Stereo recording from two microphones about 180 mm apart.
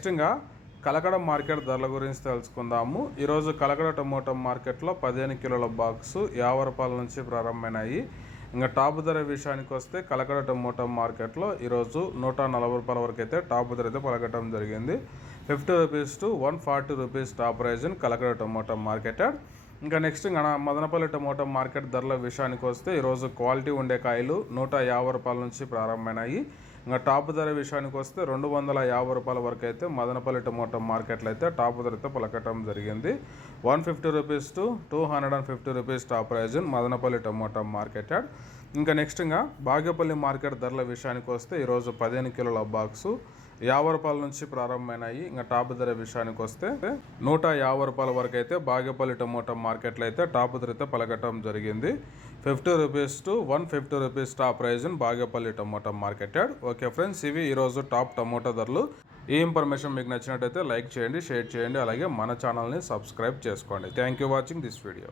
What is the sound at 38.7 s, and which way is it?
Speech, 5° left (ahead or behind).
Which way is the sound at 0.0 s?
5° right (ahead or behind).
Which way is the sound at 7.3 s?
10° left (ahead or behind).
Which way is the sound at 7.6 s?
Centre (ahead or behind).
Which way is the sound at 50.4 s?
40° left (ahead or behind).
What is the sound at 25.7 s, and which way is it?
Speech, 15° left (ahead or behind).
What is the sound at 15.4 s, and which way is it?
A man's voice, 5° right (ahead or behind).